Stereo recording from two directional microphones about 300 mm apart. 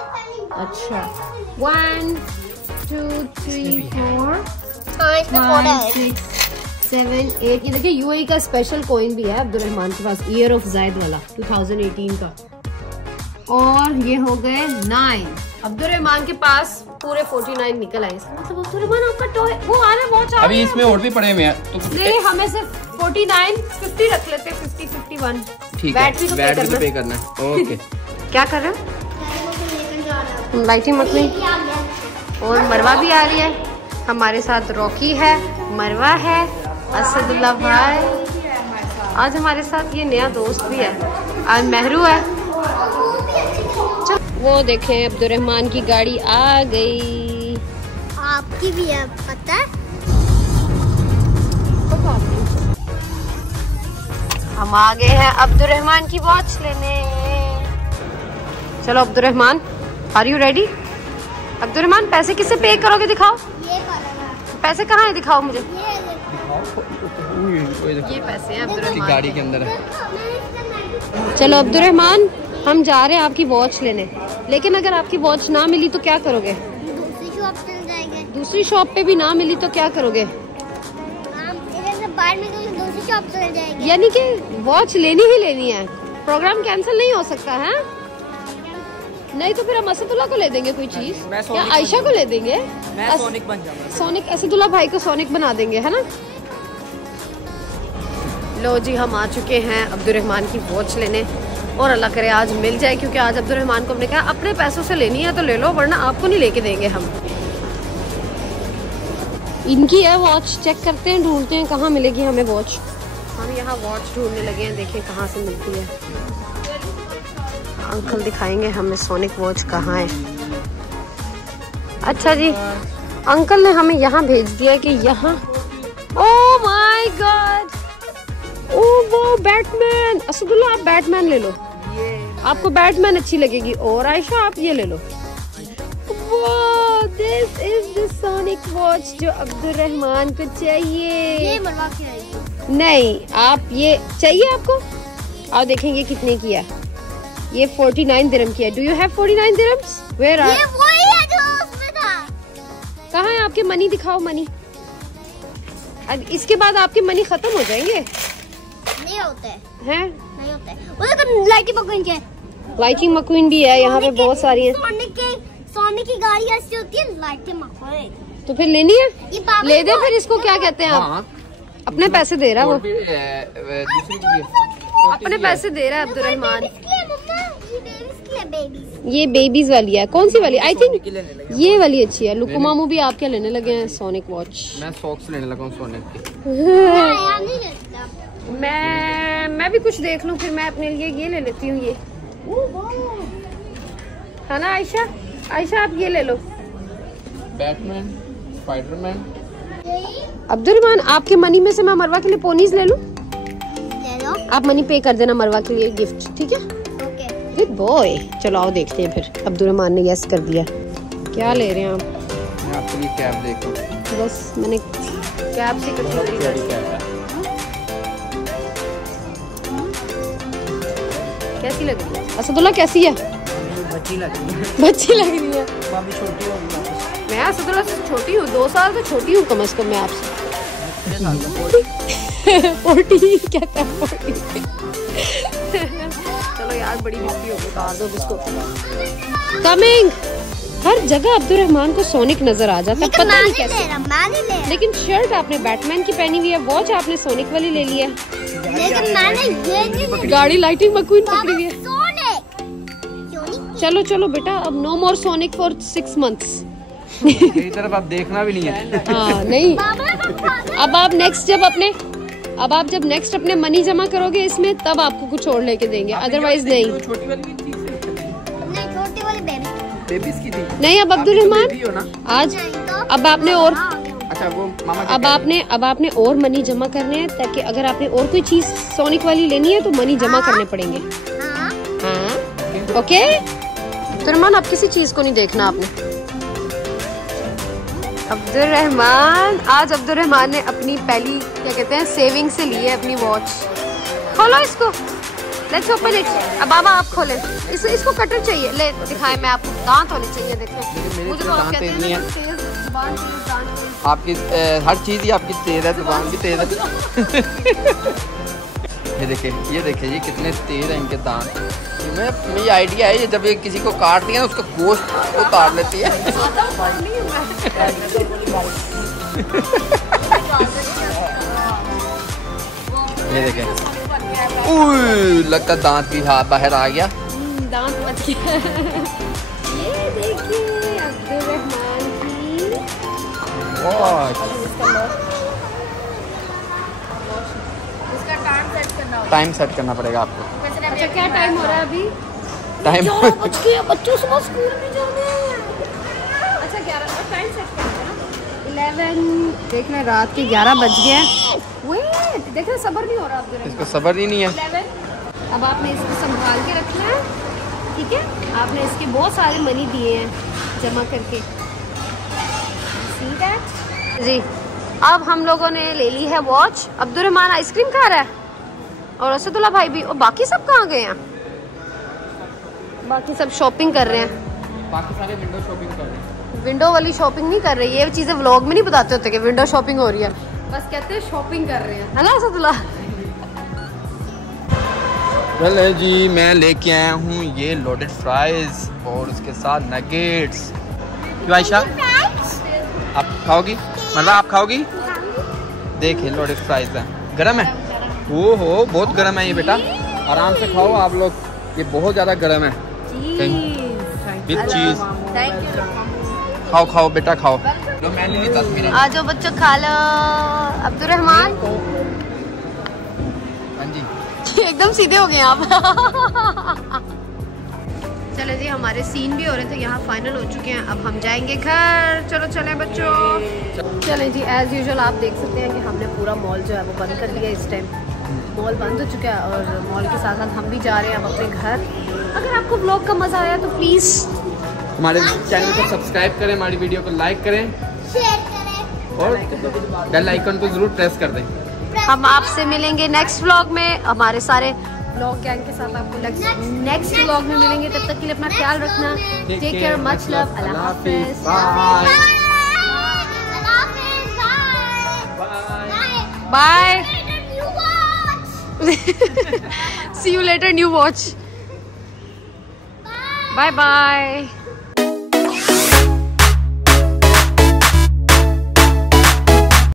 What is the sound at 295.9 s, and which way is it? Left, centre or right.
Speech, centre.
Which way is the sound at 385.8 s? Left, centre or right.
Centre.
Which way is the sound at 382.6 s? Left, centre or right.
Centre.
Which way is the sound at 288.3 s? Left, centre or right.
Centre.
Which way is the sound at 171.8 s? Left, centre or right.
Centre.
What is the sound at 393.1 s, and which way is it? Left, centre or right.
Speech, centre.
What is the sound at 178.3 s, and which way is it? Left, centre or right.
Speech, centre.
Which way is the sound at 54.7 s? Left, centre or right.
Centre.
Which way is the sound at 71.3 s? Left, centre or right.
Centre.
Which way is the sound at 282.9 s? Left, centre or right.
Centre.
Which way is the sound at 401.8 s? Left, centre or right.
Centre.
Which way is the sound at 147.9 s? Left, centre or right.
Centre.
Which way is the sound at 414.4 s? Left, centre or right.
Centre.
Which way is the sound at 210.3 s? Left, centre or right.
Centre.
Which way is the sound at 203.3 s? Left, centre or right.
Centre.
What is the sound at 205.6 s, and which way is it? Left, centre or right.
Speech, centre.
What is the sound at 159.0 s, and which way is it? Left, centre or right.
Music, right.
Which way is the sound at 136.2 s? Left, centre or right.
Centre.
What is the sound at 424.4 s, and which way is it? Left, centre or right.
Music, centre.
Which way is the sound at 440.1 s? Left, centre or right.
Centre.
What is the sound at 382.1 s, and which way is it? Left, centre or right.
A woman's voice, left.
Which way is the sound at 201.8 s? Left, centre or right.
Centre.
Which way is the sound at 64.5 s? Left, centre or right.
Centre.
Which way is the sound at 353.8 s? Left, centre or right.
Centre.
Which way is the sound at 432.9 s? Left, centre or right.
Centre.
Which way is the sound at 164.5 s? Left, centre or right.
Centre.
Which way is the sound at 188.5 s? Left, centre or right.
Centre.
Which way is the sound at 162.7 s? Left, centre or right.
Centre.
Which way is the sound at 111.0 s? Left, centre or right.
Centre.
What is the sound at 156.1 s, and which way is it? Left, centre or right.
Speech, centre.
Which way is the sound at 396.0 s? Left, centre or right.
Centre.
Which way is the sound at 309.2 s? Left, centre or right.
Centre.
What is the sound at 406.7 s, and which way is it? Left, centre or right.
A woman's voice, centre.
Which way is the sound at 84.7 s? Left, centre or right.
Centre.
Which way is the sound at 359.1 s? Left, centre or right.
Left.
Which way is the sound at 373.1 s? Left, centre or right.
Centre.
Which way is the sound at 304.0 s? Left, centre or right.
Centre.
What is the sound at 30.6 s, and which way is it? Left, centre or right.
A woman's voice, centre.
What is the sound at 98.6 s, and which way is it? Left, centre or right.
Speech, centre.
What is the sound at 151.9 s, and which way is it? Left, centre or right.
Music, centre.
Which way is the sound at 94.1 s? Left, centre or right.
Centre.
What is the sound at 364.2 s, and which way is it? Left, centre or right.
A woman's voice, centre.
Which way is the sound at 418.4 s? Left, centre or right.
Centre.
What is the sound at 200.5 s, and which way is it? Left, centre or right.
Speech, centre.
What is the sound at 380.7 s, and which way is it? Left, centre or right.
Speech, centre.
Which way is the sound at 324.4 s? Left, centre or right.
Centre.